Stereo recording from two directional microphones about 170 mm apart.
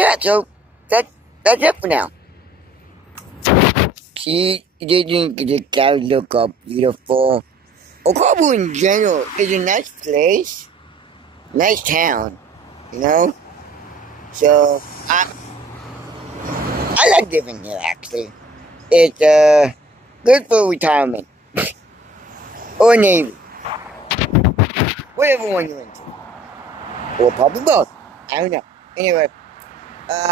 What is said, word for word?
Yeah, so that, that's it for now. See, didn't the clouds look up beautiful? Okabu in general is a nice place, nice town, you know? So, I'm, I like living here, actually. It's, uh, good for retirement. Or Navy. Whatever one you're into. Or probably both. I don't know. Anyway. Uh,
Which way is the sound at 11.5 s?
50° right (ahead or behind).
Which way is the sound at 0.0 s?
10° right (ahead or behind).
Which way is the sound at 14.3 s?
50° right (ahead or behind).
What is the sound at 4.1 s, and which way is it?
Speech, 35° right (ahead or behind).